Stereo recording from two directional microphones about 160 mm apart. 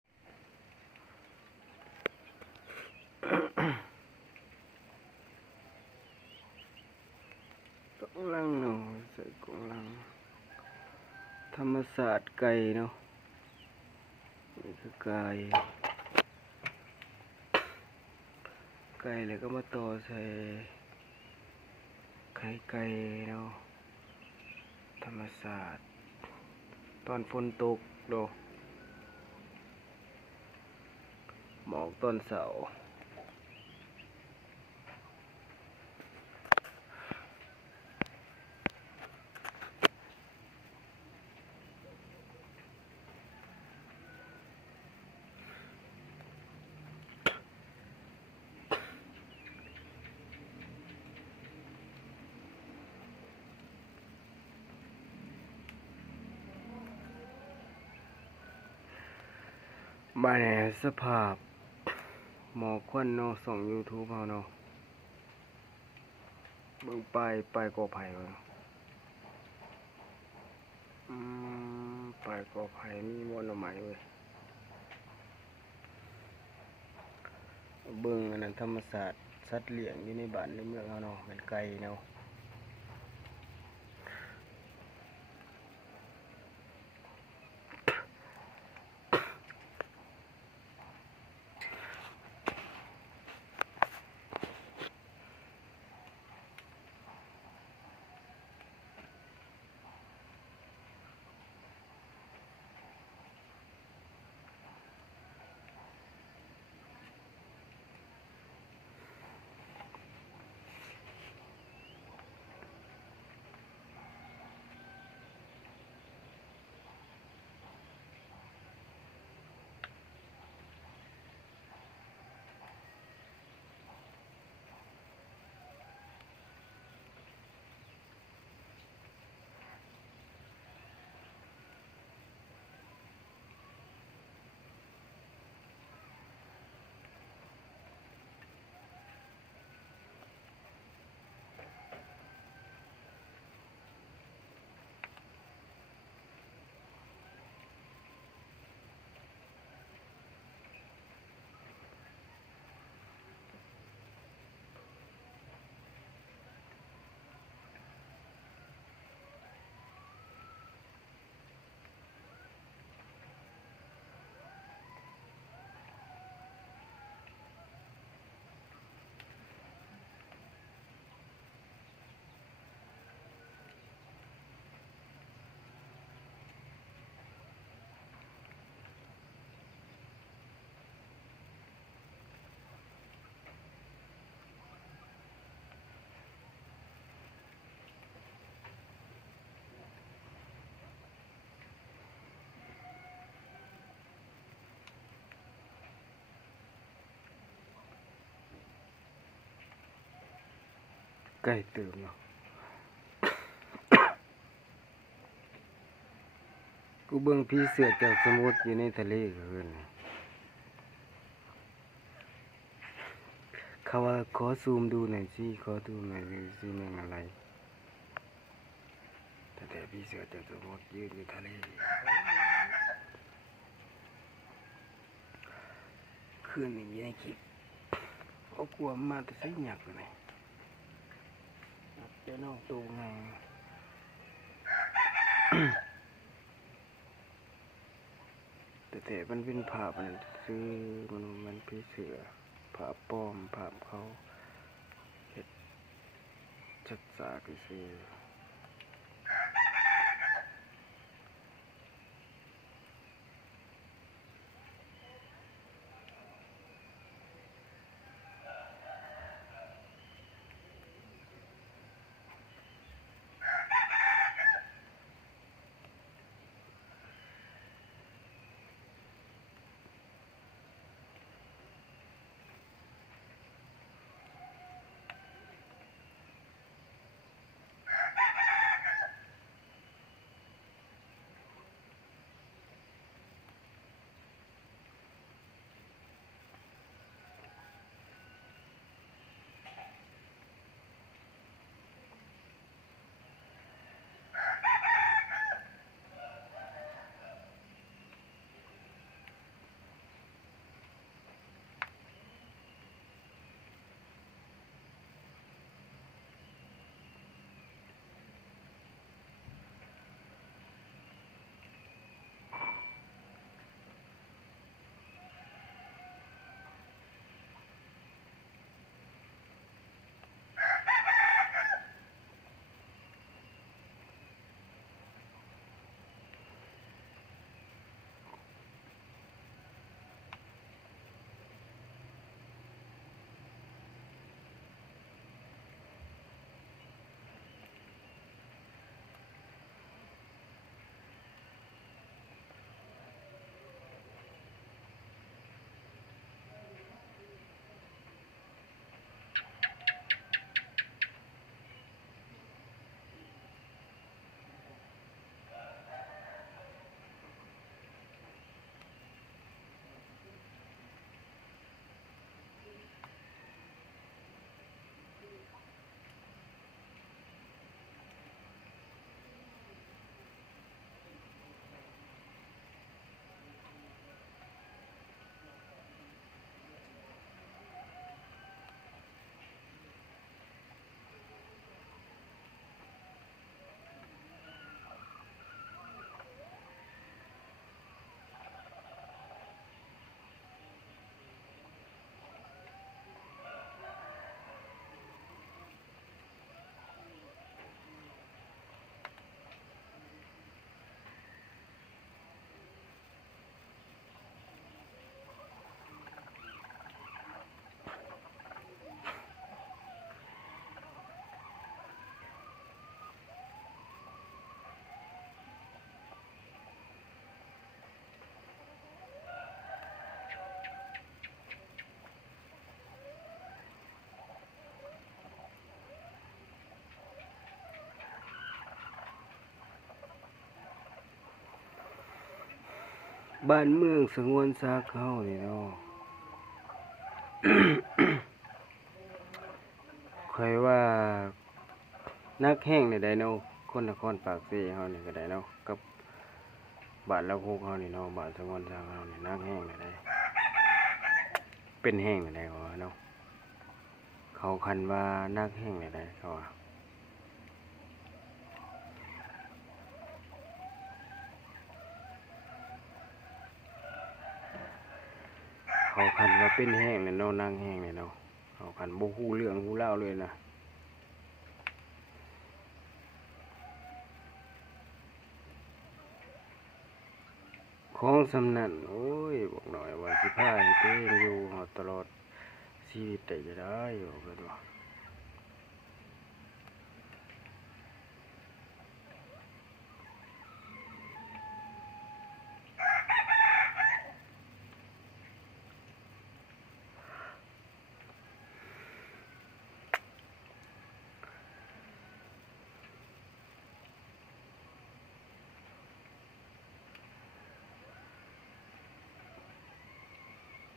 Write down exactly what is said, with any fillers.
cũng lăng nào sẽ cũng lăng thăm sạt cây đâu cây cây này có mất to sẽ cây cây đâu thăm sạt toàn phun tục đồ mọc toàn sậuบ้านแห่สภาพหมอควันเนาะส่ง YouTube เอาเนาะเบิ่งไปไปกอไผ่เนาะอืมไปกอไผ่มีบ่หน่อไม้เว้ยเบิ่งอันนั้นธรรมศาสตร์สัตว์เลี้ยงอยู่ในบ้านในเมืองเอาเนาะเป็นไก่เนาะไก่ตื่นเนาะ กูเบิ่งพี่เสือแก้วสมุทรอยู่ในทะเลคืนเขาว่าขอซูมดูหน่อยสิขอดูหน่อยสิแม่งอะไรแต่แต่พี่เสือแก้วสมุทรยืนอยู่ทะเลคืนนี้ยังไงคิดเขากลัวมาแต่ใส่หยักเลยเดี๋ยวน้องตูไงแต่แต่มันเป็นภาพมันซื้อมันมันพี่เสือภาพปลอมภาพเขาเห็ดจัดสากซื้อ บ้านเมืองสงวนซากเฮานี่เนาะ ค่อยว่านักแห้งนี่ได้เนาะคนนครปากเสียเฮานี่ก็ได้เนาะกับบ้านละโคกเฮานี่เนาะบ้านสงวนซากเฮานี่นักแห้งนี่ได้เป็นแห้งนี่ได้เขาเนาะเขาคันว่านักแห้งนี่ได้เขาว่าเขาคันว่าเป็นแห้งเนี่ยเนาะนั่งแห้งเนี่ยเนาะเขาคันบ่ฮู้เรื่องฮู้เล่าเลยนะของสำนักโอ้ยบอกหน่อยว่าสิพาให้ตัวเองอยู่ตลอดชีวิตได้จะได้อยู่ก็ตัว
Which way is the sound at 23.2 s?
5° right (ahead or behind).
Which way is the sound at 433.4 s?
10° right (ahead or behind).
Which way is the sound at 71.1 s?
10° right (ahead or behind).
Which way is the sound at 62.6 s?
10° right (ahead or behind).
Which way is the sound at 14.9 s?
5° right (ahead or behind).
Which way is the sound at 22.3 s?
5° right (ahead or behind).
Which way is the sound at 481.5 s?
10° right (ahead or behind).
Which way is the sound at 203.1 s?
10° right (ahead or behind).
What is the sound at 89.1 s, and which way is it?
Cough, 15° right (ahead or behind).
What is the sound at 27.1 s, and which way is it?
Speech, 5° right (ahead or behind).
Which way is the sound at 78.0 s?
20° right (ahead or behind).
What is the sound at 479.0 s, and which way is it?
Crowing, 10° right (ahead or behind).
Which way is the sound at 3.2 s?
5° right (ahead or behind).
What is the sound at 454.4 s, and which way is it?
Speech, 5° right (ahead or behind).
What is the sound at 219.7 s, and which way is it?
Speech, 5° right (ahead or behind).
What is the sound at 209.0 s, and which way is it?
Speech, 10° right (ahead or behind).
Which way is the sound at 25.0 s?
5° right (ahead or behind).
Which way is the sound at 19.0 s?
5° right (ahead or behind).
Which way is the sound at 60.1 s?
15° right (ahead or behind).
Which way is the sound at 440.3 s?
10° right (ahead or behind).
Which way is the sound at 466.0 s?
10° right (ahead or behind).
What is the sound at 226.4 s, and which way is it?
Speech, 5° right (ahead or behind).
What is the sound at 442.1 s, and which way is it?
Speech, 10° right (ahead or behind).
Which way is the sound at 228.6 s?
10° right (ahead or behind).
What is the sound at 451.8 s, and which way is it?
Speech, 5° right (ahead or behind).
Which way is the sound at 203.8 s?
10° right (ahead or behind).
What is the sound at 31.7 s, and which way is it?
Speech, 5° right (ahead or behind).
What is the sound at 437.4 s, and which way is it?
Throat clearing, 10° right (ahead or behind).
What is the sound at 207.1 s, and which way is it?
Chicken, 10° right (ahead or behind).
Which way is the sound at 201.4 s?
10° right (ahead or behind).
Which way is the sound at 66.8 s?
10° right (ahead or behind).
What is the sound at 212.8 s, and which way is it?
Speech, centre (ahead or behind).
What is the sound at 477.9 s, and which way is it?
Speech, 10° right (ahead or behind).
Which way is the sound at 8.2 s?
5° right (ahead or behind).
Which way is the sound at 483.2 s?
10° right (ahead or behind).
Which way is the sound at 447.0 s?
10° right (ahead or behind).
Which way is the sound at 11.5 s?
5° right (ahead or behind).